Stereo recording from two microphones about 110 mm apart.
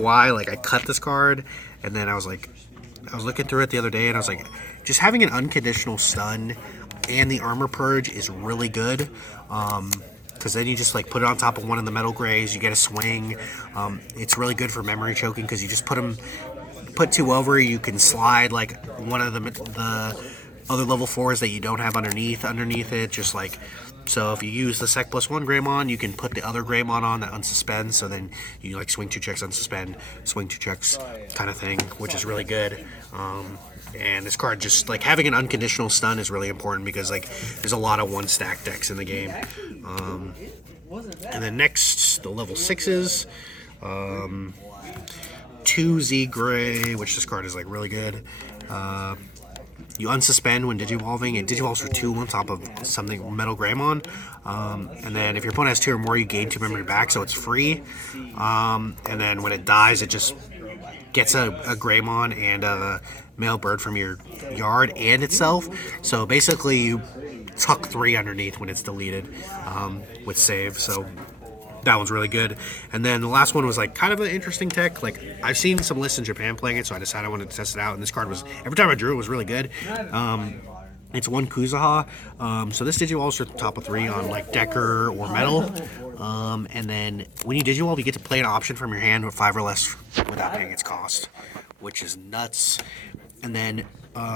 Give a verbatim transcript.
why like I cut this card, and then I was like, I was looking through it the other day, and I was like, just having an unconditional stun and the armor purge is really good. Um, because then you just like put it on top of one of the metal grays, you get a swing. Um, it's really good for memory choking because you just put them, put two over, you can slide like one of the the other level fours that you don't have underneath underneath it, just like. So if you use the Sec plus one Greymon, you can put the other Greymon on that unsuspends, so then you like swing two checks, unsuspend, swing two checks kind of thing, which is really good. Um, and this card just, like, having an unconditional stun is really important because, like, there's a lot of one-stack decks in the game. Um, and then next, the level sixes. Um, two Z Gray, which this card is, like, really good. Uh, You unsuspend when Digivolving, and Digivolves for two on top of something Metal Greymon. Um, and then if your opponent has two or more, you gain two memory back, so it's free. Um, and then when it dies, it just gets a, a Greymon and a male bird from your yard and itself. So basically, you tuck three underneath when it's deleted um, with save. So that one's really good. And then the last one was like kind of an interesting tech. Like I've seen some lists in Japan playing it, so I decided I wanted to test it out. And this card was, every time I drew it, was really good. Um, it's one Kuzaha. Um, so this Digivolves for the top of three on like Decker or Metal. Um, and then when you Digivolve, you get to play an option from your hand with five or less without paying its cost, which is nuts. And then uh,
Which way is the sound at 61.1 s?
20° left (ahead or behind).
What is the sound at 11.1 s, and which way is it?
Speech, 15° left (ahead or behind).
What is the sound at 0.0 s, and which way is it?
Speech, 10° left (ahead or behind).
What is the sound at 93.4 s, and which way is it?
Speech, 40° left (ahead or behind).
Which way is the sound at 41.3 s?
10° right (ahead or behind).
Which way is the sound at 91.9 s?
20° left (ahead or behind).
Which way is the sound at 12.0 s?
25° left (ahead or behind).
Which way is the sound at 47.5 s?
20° left (ahead or behind).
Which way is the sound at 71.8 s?
20° left (ahead or behind).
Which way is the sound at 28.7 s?
5° left (ahead or behind).